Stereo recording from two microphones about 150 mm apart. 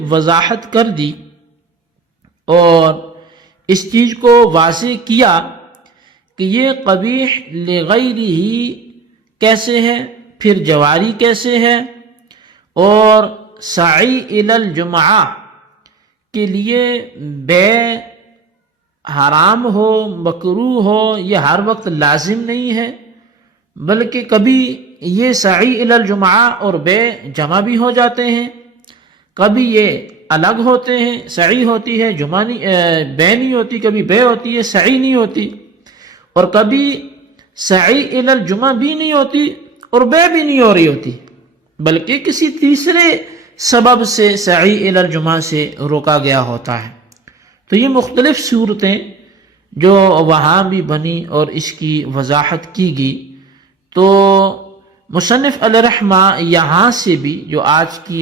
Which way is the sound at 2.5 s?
30° right (ahead or behind).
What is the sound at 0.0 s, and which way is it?
Speech, 30° right (ahead or behind).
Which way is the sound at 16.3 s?
30° right (ahead or behind).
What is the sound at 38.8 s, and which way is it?
A man's voice, 25° right (ahead or behind).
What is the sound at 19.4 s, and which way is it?
A man's voice, 30° right (ahead or behind).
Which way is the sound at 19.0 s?
30° right (ahead or behind).